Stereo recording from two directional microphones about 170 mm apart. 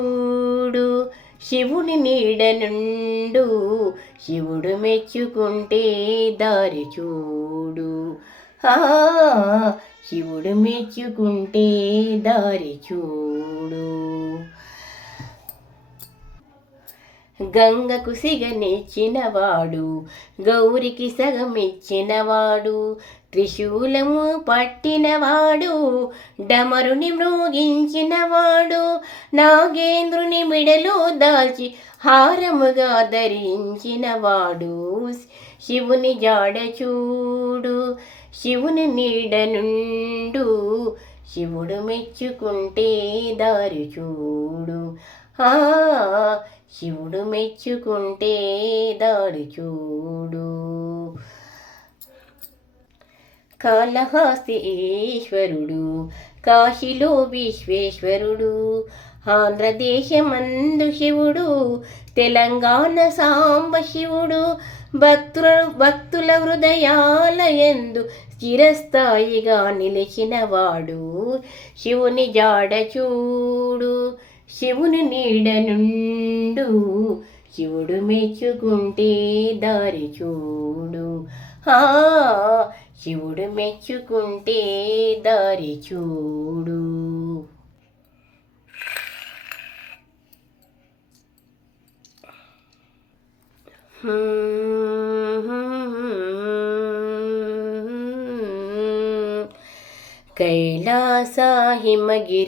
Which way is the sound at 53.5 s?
15° left (ahead or behind).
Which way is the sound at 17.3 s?
15° left (ahead or behind).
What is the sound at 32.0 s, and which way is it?
Speech, 20° left (ahead or behind).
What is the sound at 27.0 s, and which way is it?
Music, 15° left (ahead or behind).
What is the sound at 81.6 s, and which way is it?
Gasp, 5° left (ahead or behind).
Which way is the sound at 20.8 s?
15° left (ahead or behind).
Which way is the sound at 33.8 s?
15° left (ahead or behind).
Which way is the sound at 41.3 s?
10° left (ahead or behind).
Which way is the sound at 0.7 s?
10° left (ahead or behind).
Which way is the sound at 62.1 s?
20° left (ahead or behind).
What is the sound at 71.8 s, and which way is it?
Speech, 5° left (ahead or behind).